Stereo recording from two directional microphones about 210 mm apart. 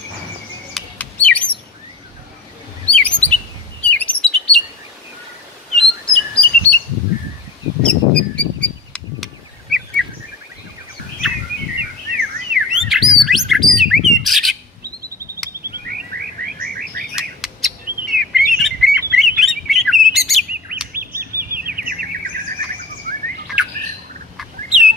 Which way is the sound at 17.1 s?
Centre (ahead or behind).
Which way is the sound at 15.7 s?
45° right (ahead or behind).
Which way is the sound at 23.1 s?
40° right (ahead or behind).